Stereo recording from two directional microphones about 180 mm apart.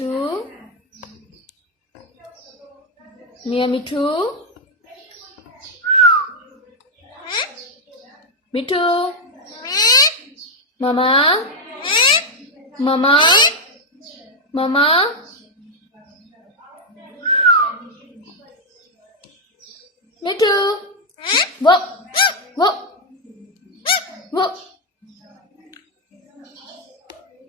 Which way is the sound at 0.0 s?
30° left (ahead or behind).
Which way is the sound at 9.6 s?
20° left (ahead or behind).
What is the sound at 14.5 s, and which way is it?
Speech, 30° left (ahead or behind).